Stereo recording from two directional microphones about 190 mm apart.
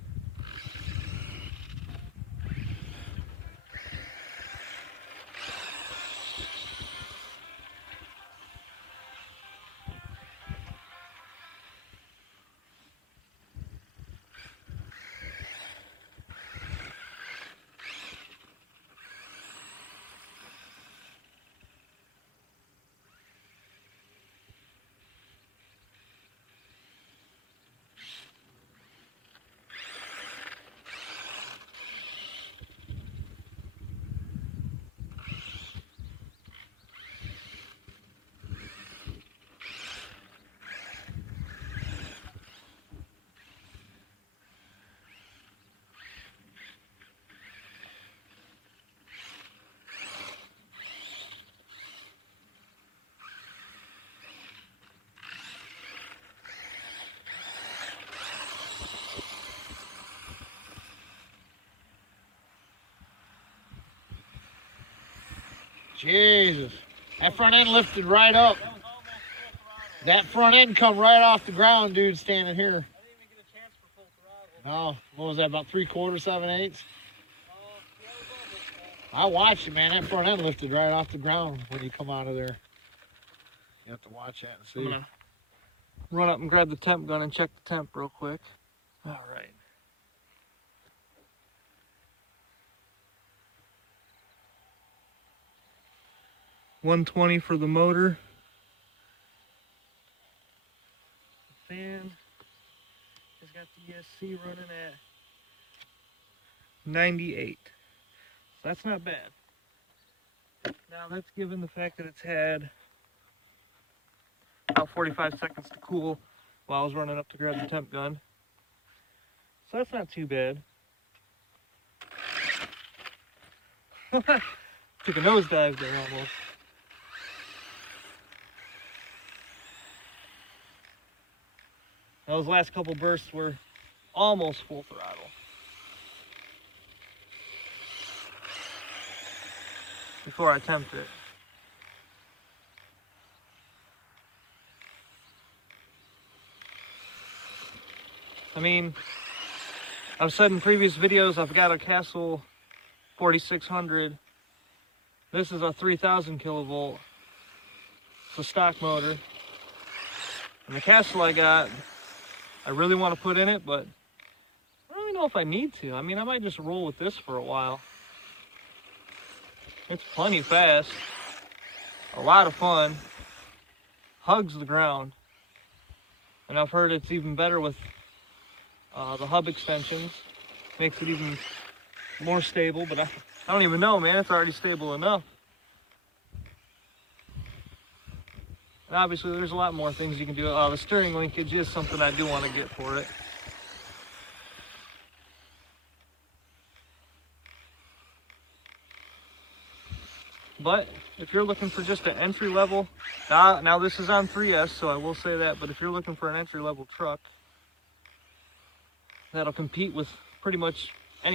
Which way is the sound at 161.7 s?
15° left (ahead or behind).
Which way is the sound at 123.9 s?
50° right (ahead or behind).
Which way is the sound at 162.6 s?
25° right (ahead or behind).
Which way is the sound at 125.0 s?
30° right (ahead or behind).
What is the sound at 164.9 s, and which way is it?
Speech, 30° right (ahead or behind).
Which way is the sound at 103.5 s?
45° right (ahead or behind).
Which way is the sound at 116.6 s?
35° right (ahead or behind).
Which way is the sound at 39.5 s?
Centre (ahead or behind).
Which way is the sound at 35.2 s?
15° right (ahead or behind).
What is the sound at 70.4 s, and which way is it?
Speech, 35° right (ahead or behind).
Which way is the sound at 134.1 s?
35° right (ahead or behind).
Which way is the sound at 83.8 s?
30° right (ahead or behind).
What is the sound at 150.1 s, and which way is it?
Speech, 30° right (ahead or behind).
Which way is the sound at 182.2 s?
40° right (ahead or behind).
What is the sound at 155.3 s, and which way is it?
Speech, 30° right (ahead or behind).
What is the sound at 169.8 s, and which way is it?
Speech, 25° right (ahead or behind).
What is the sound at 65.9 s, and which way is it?
Speech, 35° right (ahead or behind).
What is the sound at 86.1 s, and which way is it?
Speech, 35° right (ahead or behind).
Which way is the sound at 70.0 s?
35° right (ahead or behind).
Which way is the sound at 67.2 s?
35° right (ahead or behind).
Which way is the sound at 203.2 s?
20° right (ahead or behind).